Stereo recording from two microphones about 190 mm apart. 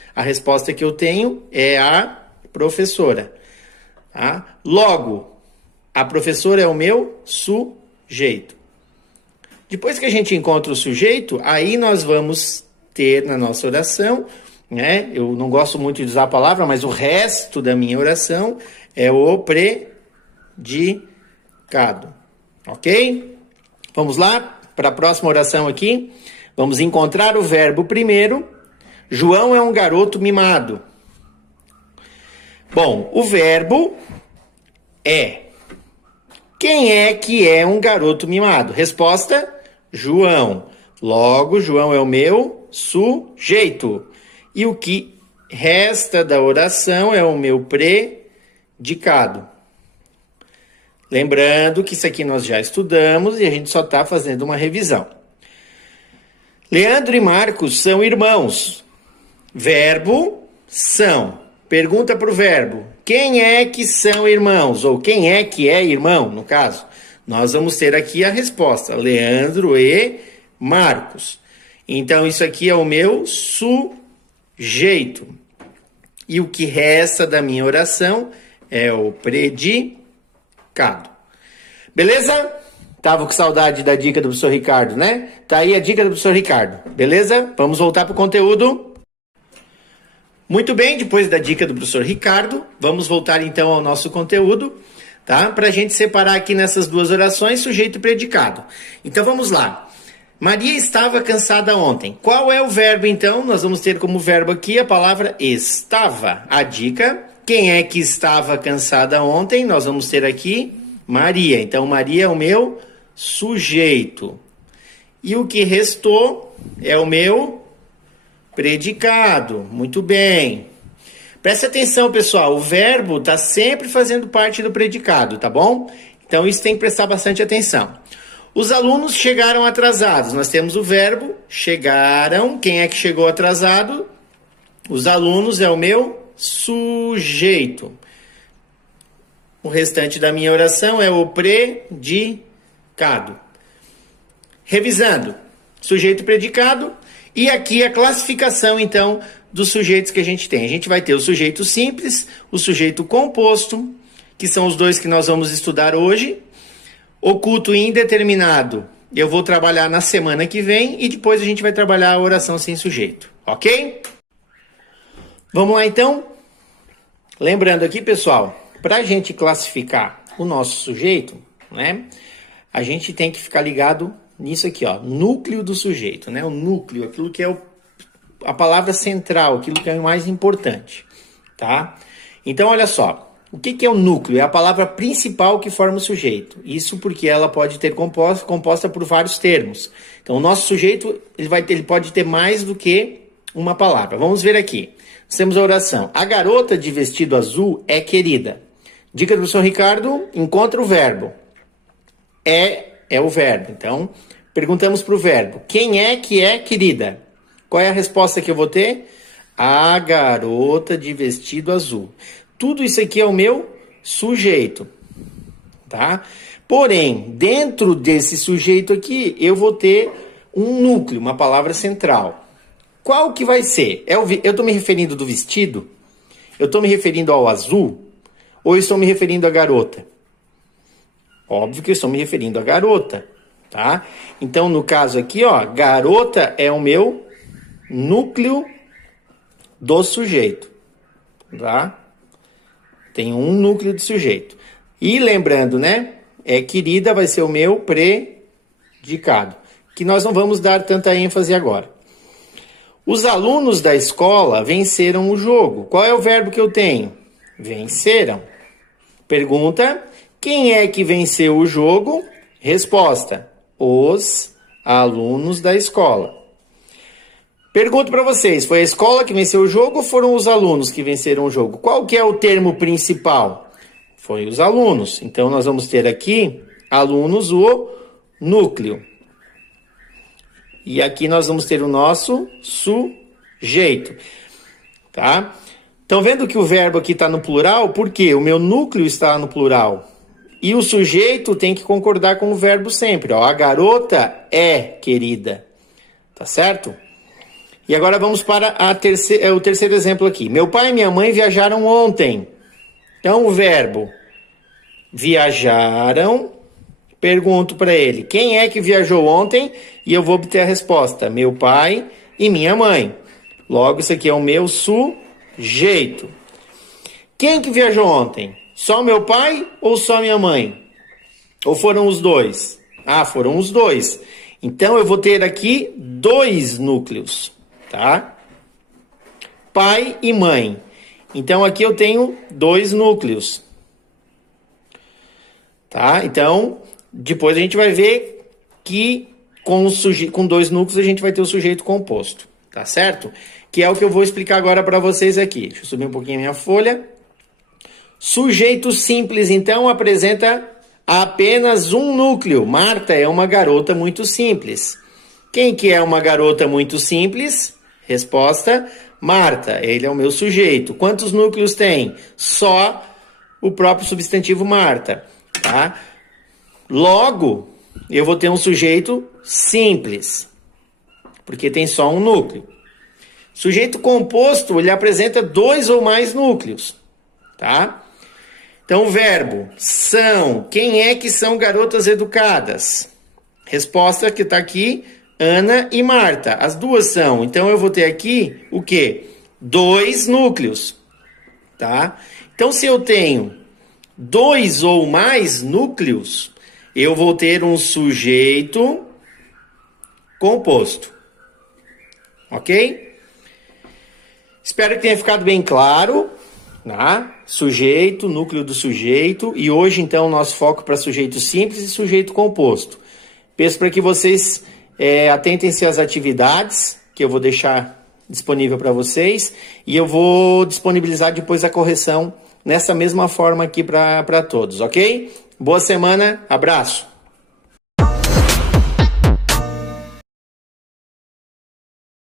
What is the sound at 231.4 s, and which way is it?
Speech, 30° left (ahead or behind).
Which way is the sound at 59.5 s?
45° left (ahead or behind).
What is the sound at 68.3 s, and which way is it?
Speech, 45° left (ahead or behind).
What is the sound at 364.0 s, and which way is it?
Speech, 30° left (ahead or behind).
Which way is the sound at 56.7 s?
40° left (ahead or behind).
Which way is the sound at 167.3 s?
35° left (ahead or behind).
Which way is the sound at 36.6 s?
35° left (ahead or behind).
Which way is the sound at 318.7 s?
30° left (ahead or behind).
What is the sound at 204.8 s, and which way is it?
Speech, 30° left (ahead or behind).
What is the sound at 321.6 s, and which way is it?
A man's voice, 30° left (ahead or behind).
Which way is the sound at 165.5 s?
30° left (ahead or behind).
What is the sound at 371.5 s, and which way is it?
Speech, 35° left (ahead or behind).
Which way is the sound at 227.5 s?
30° left (ahead or behind).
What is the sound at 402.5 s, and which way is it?
Speech, 45° left (ahead or behind).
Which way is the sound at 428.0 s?
Centre (ahead or behind).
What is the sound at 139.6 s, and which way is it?
Speech, 45° left (ahead or behind).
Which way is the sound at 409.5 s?
30° left (ahead or behind).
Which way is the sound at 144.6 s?
45° left (ahead or behind).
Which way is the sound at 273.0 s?
30° left (ahead or behind).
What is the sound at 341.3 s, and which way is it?
Speech, 30° left (ahead or behind).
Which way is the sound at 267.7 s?
30° left (ahead or behind).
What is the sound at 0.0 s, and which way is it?
Speech, 40° left (ahead or behind).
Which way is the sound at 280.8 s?
30° left (ahead or behind).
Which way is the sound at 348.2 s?
30° left (ahead or behind).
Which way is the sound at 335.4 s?
35° left (ahead or behind).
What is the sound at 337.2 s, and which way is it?
A man's voice, 35° left (ahead or behind).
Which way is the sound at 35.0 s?
35° left (ahead or behind).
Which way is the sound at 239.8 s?
25° left (ahead or behind).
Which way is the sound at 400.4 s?
40° left (ahead or behind).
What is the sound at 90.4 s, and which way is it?
A man's voice, 40° left (ahead or behind).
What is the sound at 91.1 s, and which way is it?
Speech, 40° left (ahead or behind).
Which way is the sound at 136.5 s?
45° left (ahead or behind).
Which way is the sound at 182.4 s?
35° left (ahead or behind).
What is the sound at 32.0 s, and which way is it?
Speech, 40° left (ahead or behind).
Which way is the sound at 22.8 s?
40° left (ahead or behind).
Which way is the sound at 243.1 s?
25° left (ahead or behind).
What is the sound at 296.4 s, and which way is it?
Speech, 30° left (ahead or behind).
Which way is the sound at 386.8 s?
40° left (ahead or behind).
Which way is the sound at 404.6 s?
40° left (ahead or behind).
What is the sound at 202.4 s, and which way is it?
Speech, 35° left (ahead or behind).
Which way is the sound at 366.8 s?
35° left (ahead or behind).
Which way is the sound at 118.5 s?
45° left (ahead or behind).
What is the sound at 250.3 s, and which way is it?
Speech, 25° left (ahead or behind).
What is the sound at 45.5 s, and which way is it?
A man's voice, 40° left (ahead or behind).